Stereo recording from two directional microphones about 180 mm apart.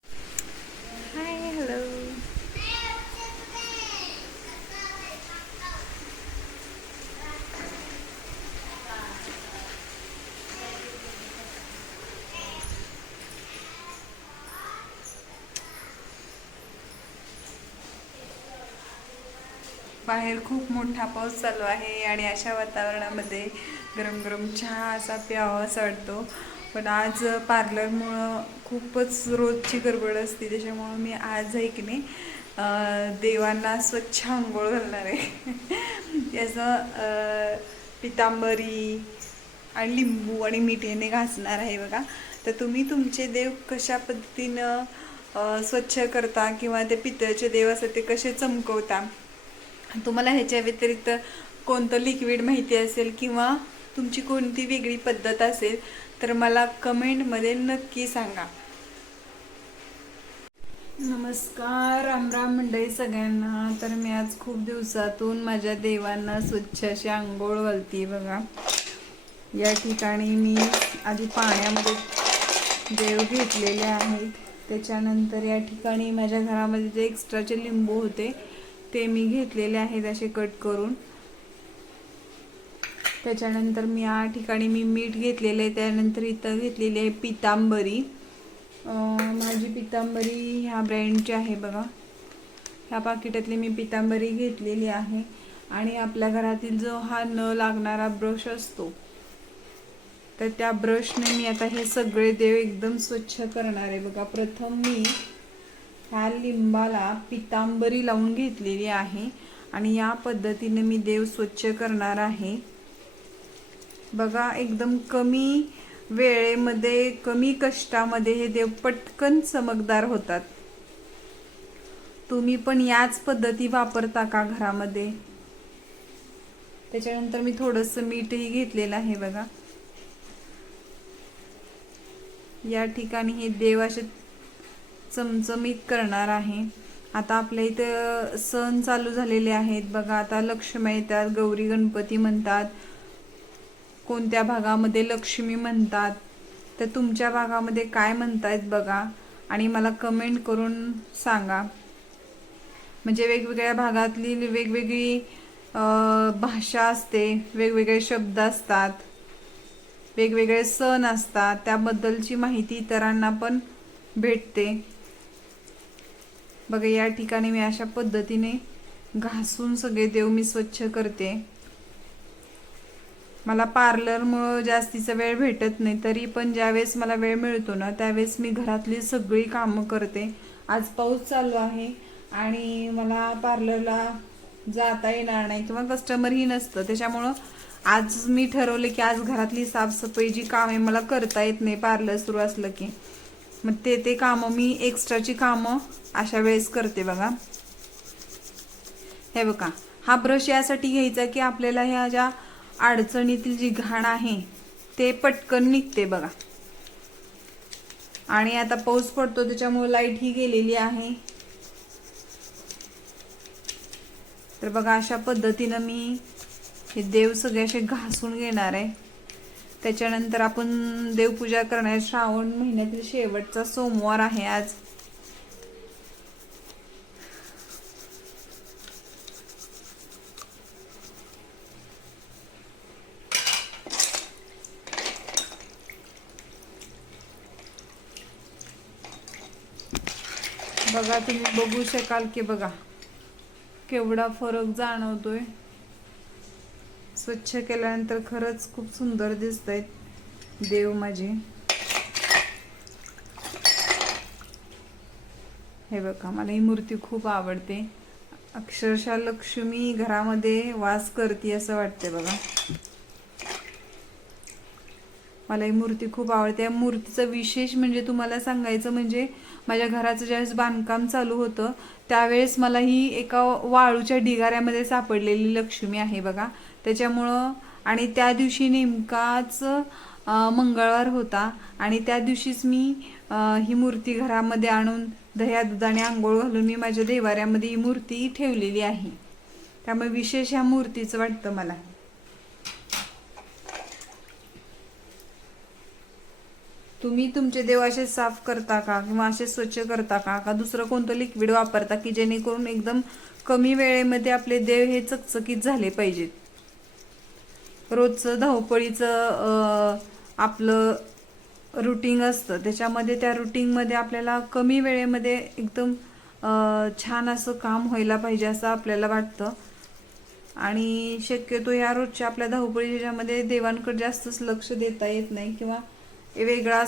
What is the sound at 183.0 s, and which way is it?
Speech, 40° right (ahead or behind).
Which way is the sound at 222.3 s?
35° right (ahead or behind).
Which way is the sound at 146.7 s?
10° right (ahead or behind).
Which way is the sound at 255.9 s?
5° right (ahead or behind).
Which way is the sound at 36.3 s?
10° right (ahead or behind).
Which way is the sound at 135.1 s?
10° right (ahead or behind).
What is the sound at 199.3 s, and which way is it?
A woman's voice, centre (ahead or behind).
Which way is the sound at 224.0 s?
Centre (ahead or behind).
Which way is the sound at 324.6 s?
40° right (ahead or behind).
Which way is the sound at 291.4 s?
15° right (ahead or behind).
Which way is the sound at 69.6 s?
15° right (ahead or behind).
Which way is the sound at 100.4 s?
5° right (ahead or behind).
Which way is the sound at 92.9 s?
5° left (ahead or behind).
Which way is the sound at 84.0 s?
5° right (ahead or behind).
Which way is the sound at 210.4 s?
30° right (ahead or behind).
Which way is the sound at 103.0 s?
25° right (ahead or behind).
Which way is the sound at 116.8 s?
15° right (ahead or behind).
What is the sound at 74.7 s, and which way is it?
Speech, 20° right (ahead or behind).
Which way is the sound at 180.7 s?
35° right (ahead or behind).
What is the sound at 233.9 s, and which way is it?
Cutlery, 5° right (ahead or behind).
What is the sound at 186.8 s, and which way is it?
A woman's voice, centre (ahead or behind).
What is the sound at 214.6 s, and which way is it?
Speech, 5° right (ahead or behind).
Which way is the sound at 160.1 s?
Centre (ahead or behind).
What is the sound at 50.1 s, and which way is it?
A woman's voice, 5° right (ahead or behind).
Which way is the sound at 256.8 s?
Centre (ahead or behind).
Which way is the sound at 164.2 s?
5° right (ahead or behind).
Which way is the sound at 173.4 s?
5° right (ahead or behind).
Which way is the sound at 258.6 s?
15° right (ahead or behind).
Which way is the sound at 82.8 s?
20° right (ahead or behind).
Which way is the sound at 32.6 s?
5° right (ahead or behind).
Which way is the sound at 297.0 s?
30° right (ahead or behind).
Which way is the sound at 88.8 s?
25° right (ahead or behind).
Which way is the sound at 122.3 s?
10° right (ahead or behind).